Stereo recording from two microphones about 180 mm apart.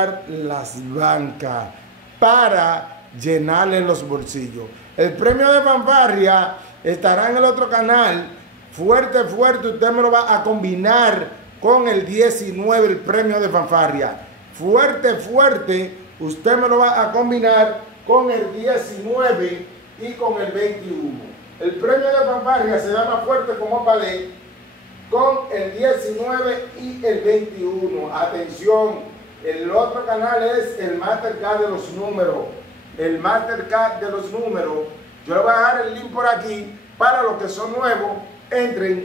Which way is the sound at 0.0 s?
35° right (ahead or behind).